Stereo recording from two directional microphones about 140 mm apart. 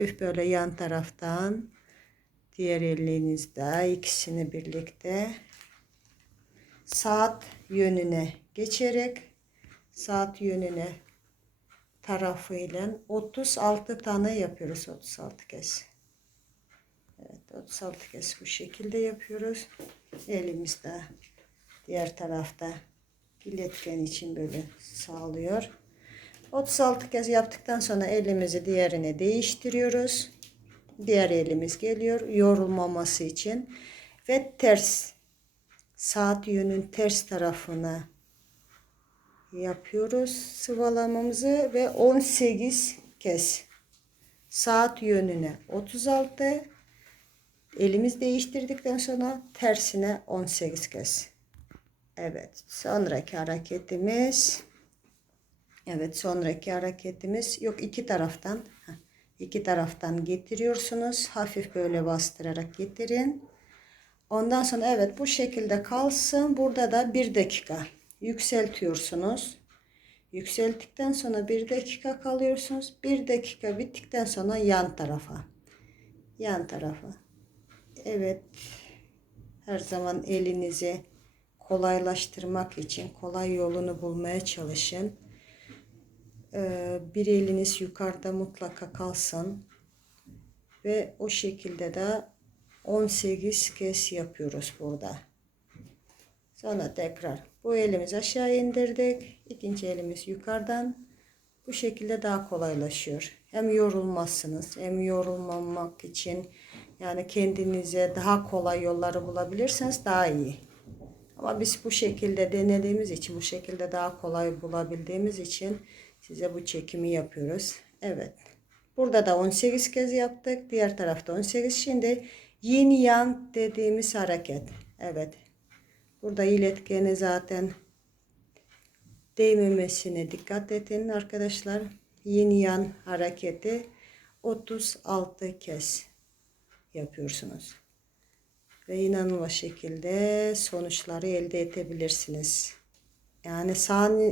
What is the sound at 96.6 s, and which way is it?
Speech, 40° left (ahead or behind).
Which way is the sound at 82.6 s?
40° left (ahead or behind).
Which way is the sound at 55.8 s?
30° left (ahead or behind).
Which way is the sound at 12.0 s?
40° left (ahead or behind).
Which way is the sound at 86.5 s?
40° left (ahead or behind).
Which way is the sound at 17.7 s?
45° left (ahead or behind).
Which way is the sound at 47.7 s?
35° left (ahead or behind).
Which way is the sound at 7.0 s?
30° left (ahead or behind).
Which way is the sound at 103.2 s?
30° left (ahead or behind).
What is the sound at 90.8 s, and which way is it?
Speech, 40° left (ahead or behind).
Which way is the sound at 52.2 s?
20° left (ahead or behind).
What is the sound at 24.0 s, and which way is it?
Speech, 30° left (ahead or behind).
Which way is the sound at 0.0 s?
25° left (ahead or behind).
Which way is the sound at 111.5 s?
30° left (ahead or behind).